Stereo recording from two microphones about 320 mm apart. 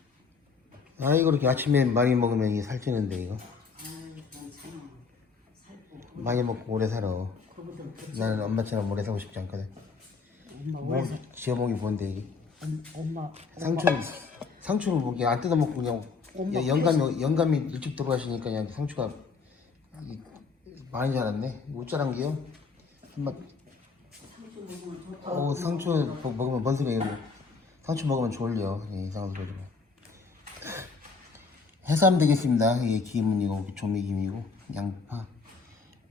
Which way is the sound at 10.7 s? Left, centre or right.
Right.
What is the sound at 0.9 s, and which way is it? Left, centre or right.
A man's voice, centre.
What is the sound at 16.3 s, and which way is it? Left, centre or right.
A man's voice, right.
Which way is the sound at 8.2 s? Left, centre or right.
Centre.